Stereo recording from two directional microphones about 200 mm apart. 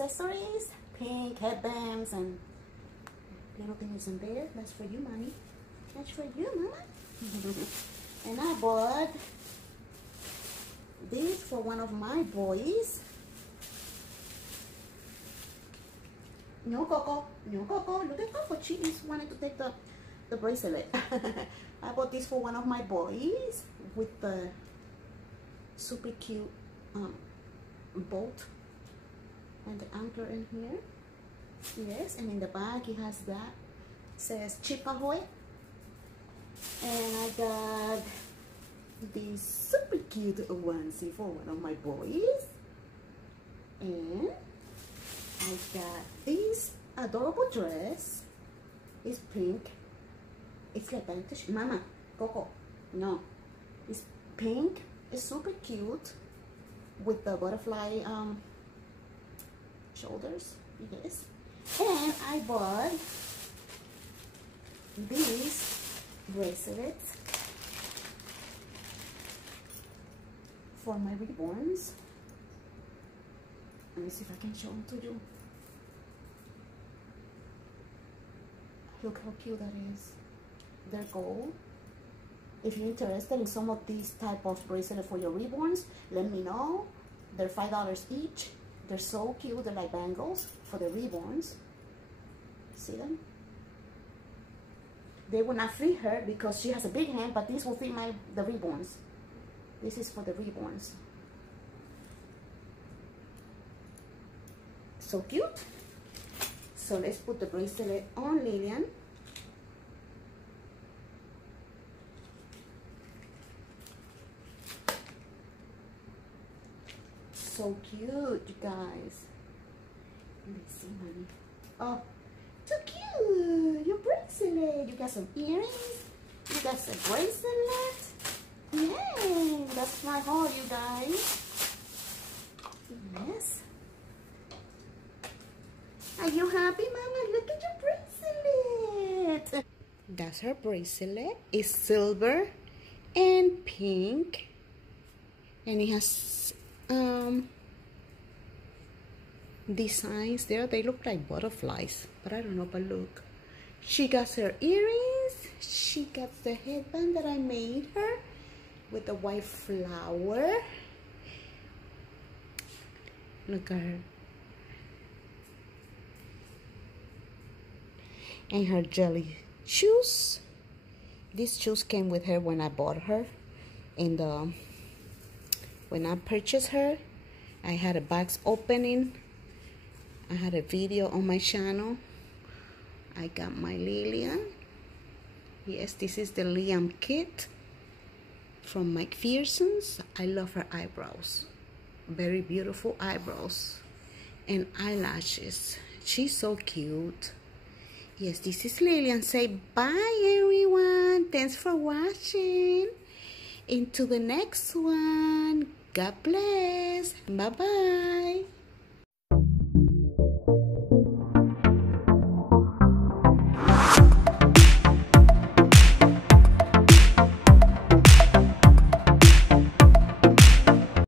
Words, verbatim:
accessories, pink headbands and little things in there. That's for you, mommy. That's for you, mama. And I bought these for one of my boys. No Coco, no Coco. Look at Coco. She is wanting to take the the bracelet. I bought this for one of my boys with the super cute um, bolt and the anchor in here. Yes, and in the back it has that. It says Chip Ahoy. And I got these super cute onesie for one of my boys. And I got this adorable dress. It's pink. It's like vintage. Mama, Coco, no. It's pink. It's super cute with the butterfly um, shoulders. Yes. And I bought these bracelets for my reborns. Let me see if I can show them to you. Look how cute that is. They're gold. If you're interested in some of these type of bracelets for your reborns, let me know. They're five dollars each. They're so cute. They're like bangles for the reborns. See them? They will not fit her because she has a big hand, but these will fit my the reborns. This is for the reborns. So cute. So let's put the bracelet on Lillian. So cute, you guys. Let me see, honey. Oh, too cute. Your bracelet. You got some earrings. You got some bracelet. Yay, that's my haul, you guys. Yes. Are you happy, Mama? Look at your bracelet. That's her bracelet. It's silver and pink. And it has um designs there. They look like butterflies, but I don't know. But look, she got her earrings. She got the headband that I made her with the white flower. Look at her. And her jelly shoes. These shoes came with her when I bought her. In the when I purchased her, I had a box opening. I had a video on my channel. I got my Lillian. Yes, this is the Liam kit from McPherson's. I love her eyebrows. Very beautiful eyebrows and eyelashes. She's so cute. Yes, this is Lillian. Say bye, everyone. Thanks for watching. Into the next one. God bless. Bye-bye.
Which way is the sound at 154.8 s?
10° left (ahead or behind).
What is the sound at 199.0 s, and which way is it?
A woman's voice, 20° left (ahead or behind).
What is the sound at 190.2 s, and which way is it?
Speech, 15° left (ahead or behind).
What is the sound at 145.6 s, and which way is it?
Speech, 35° left (ahead or behind).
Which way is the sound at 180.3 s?
20° left (ahead or behind).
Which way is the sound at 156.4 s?
15° left (ahead or behind).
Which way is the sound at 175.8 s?
20° left (ahead or behind).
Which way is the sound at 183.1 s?
15° left (ahead or behind).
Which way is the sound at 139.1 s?
10° right (ahead or behind).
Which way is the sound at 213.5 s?
Centre (ahead or behind).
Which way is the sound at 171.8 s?
20° left (ahead or behind).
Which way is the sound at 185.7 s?
15° left (ahead or behind).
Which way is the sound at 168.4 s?
20° left (ahead or behind).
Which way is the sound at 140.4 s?
15° left (ahead or behind).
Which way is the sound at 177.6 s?
20° left (ahead or behind).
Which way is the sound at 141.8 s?
15° left (ahead or behind).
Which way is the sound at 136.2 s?
10° right (ahead or behind).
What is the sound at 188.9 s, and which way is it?
Speech, 35° left (ahead or behind).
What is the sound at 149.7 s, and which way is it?
A woman's voice, 20° left (ahead or behind).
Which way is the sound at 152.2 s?
10° left (ahead or behind).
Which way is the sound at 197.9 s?
15° left (ahead or behind).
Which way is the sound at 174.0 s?
25° left (ahead or behind).